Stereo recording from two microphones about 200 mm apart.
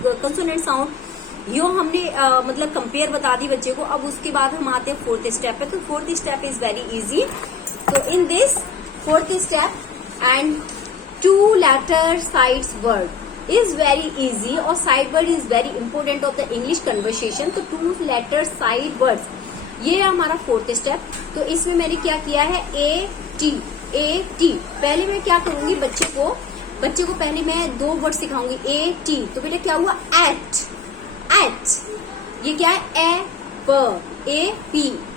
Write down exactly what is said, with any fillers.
Consonant sound यो हमने आ, मतलब compare बता दी बच्चे को। अब उसके बाद हम आते हैं फोर्थ स्टेप पे। तो fourth step is very easy. तो in this fourth step and to letter sides word is very easy और side word is very important of the English conversation. तो टू लेटर साइड वर्ड्स ये है हमारा fourth step. तो इसमें मैंने क्या किया है, ए टी ए टी। पहले मैं क्या करूंगी, बच्चे को बच्चे को पहले मैं दो वर्ड सिखाऊंगी, ए टी। तो बेटा क्या हुआ, एट एट। ये क्या है, ए प ए पी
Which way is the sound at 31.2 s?
15° right (ahead or behind).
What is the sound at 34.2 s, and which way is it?
A woman's voice, 15° right (ahead or behind).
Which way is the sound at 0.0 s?
10° right (ahead or behind).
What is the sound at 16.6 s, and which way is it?
A woman's voice, 20° right (ahead or behind).